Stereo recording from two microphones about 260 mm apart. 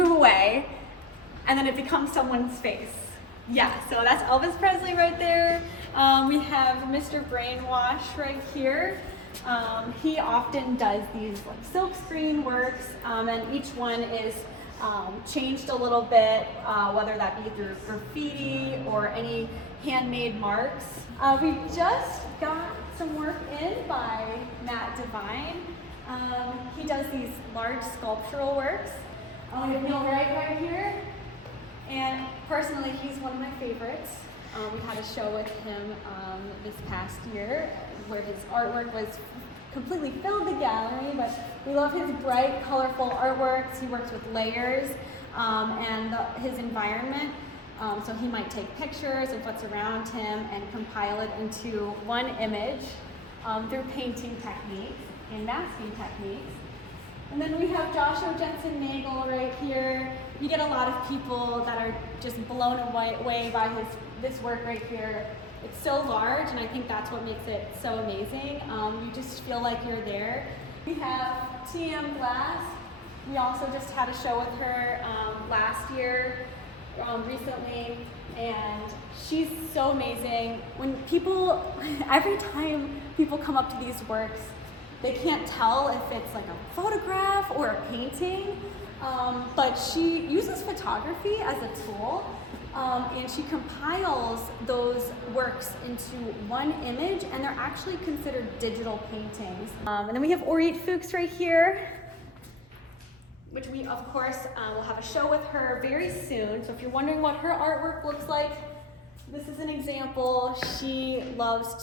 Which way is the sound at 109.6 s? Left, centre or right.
Centre.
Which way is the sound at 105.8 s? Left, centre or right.
Left.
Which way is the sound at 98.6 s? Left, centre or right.
Centre.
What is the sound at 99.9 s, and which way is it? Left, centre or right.
A woman's voice, centre.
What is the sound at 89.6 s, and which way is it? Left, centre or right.
A woman's voice, centre.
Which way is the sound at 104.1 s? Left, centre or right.
Left.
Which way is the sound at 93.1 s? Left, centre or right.
Centre.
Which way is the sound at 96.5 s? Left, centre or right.
Centre.